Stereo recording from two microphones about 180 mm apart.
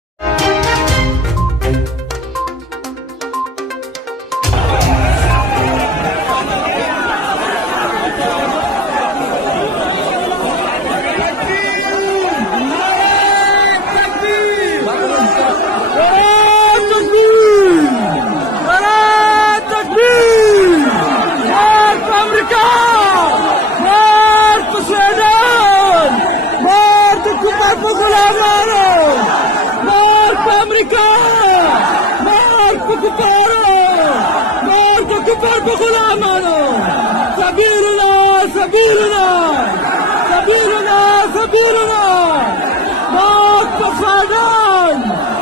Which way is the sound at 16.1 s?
40° left (ahead or behind).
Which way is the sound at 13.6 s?
75° left (ahead or behind).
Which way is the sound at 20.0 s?
15° left (ahead or behind).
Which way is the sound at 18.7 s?
Centre (ahead or behind).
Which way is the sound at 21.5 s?
10° left (ahead or behind).